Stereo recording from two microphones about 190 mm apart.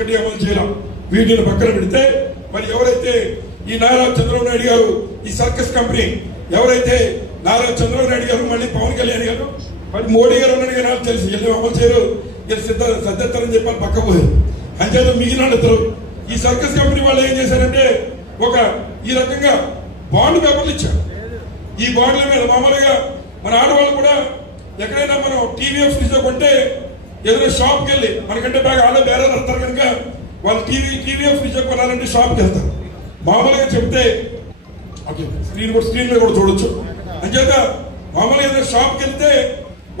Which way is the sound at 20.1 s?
60° left (ahead or behind).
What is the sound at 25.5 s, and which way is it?
A man's voice, 60° left (ahead or behind).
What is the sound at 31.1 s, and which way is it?
A man's voice, 60° left (ahead or behind).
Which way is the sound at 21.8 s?
60° left (ahead or behind).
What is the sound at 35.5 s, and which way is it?
A man's voice, 60° left (ahead or behind).